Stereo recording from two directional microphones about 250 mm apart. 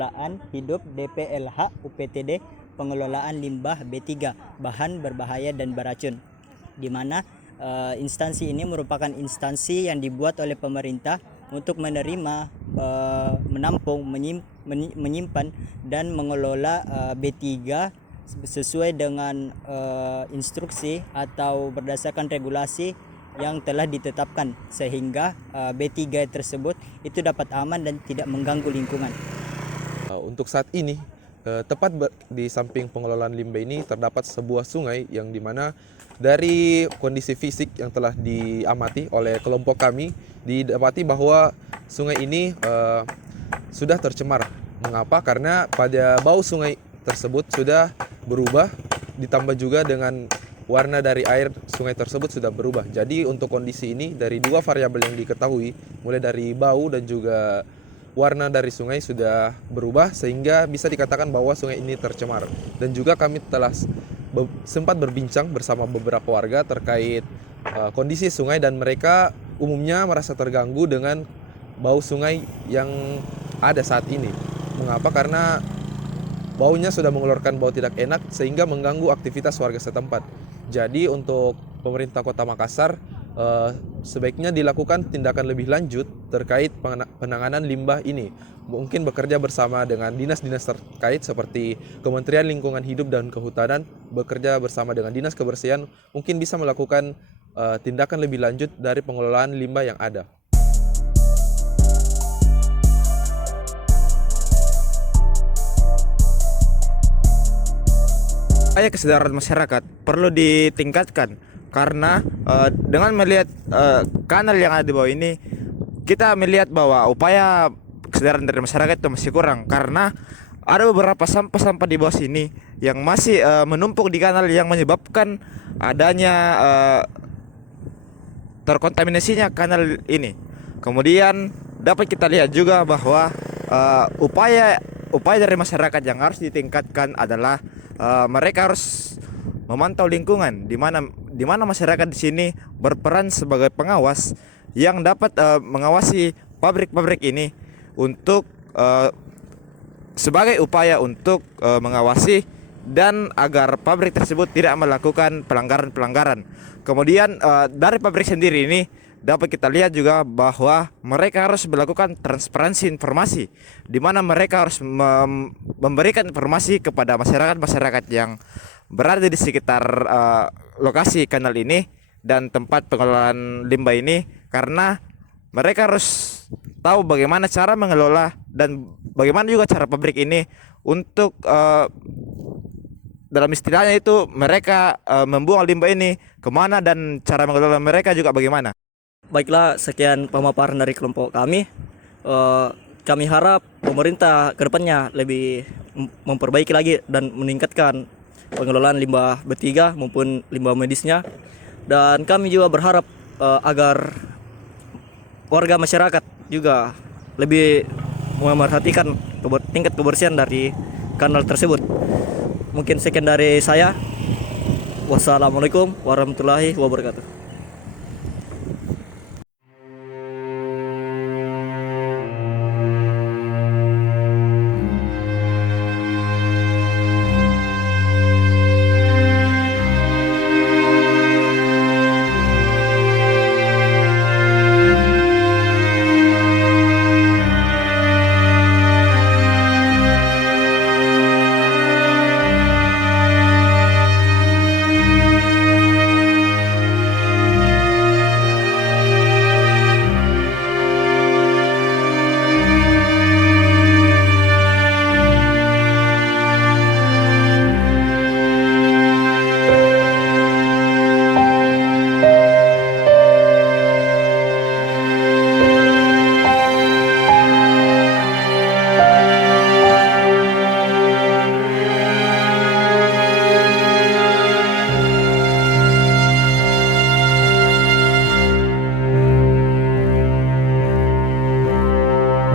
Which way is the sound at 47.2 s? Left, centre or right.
Right.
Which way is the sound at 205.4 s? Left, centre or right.
Left.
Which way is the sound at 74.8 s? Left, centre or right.
Right.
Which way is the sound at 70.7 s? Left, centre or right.
Right.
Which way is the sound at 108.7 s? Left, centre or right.
Left.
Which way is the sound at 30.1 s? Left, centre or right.
Right.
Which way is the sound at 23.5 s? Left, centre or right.
Left.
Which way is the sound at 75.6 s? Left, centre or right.
Centre.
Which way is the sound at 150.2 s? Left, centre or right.
Left.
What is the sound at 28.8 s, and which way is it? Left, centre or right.
Speech, centre.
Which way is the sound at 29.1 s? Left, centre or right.
Centre.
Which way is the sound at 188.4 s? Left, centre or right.
Left.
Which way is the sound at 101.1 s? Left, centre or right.
Centre.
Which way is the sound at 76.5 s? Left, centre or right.
Right.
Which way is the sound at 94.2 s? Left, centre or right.
Right.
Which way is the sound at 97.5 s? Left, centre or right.
Right.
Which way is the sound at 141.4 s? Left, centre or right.
Left.